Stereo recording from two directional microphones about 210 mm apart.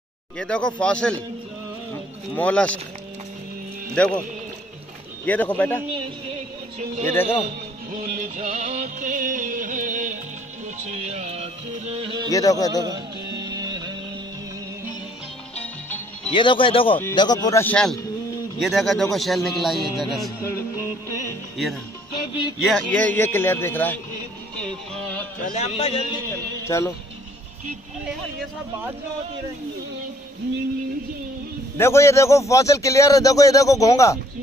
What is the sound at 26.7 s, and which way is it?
A man's voice, 15° left (ahead or behind).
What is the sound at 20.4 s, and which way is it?
A man's voice, 10° left (ahead or behind).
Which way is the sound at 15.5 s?
5° left (ahead or behind).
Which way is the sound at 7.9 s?
40° right (ahead or behind).